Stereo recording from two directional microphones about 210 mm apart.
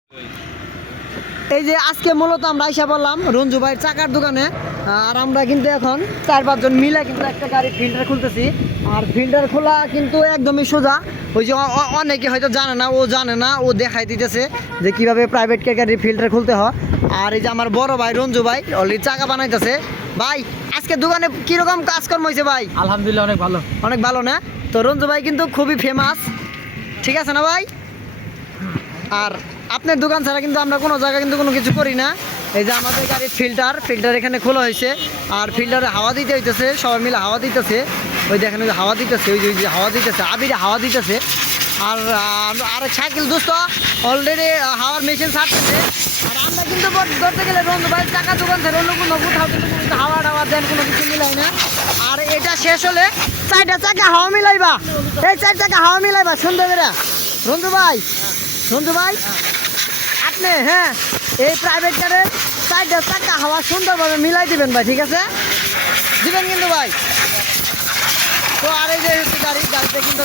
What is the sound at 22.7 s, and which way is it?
Speech, 30° right (ahead or behind).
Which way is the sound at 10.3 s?
30° left (ahead or behind).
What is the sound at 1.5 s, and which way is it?
Speech, 15° left (ahead or behind).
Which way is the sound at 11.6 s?
Centre (ahead or behind).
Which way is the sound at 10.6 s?
15° left (ahead or behind).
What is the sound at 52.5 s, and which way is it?
Speech, centre (ahead or behind).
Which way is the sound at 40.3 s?
Centre (ahead or behind).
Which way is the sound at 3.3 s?
40° left (ahead or behind).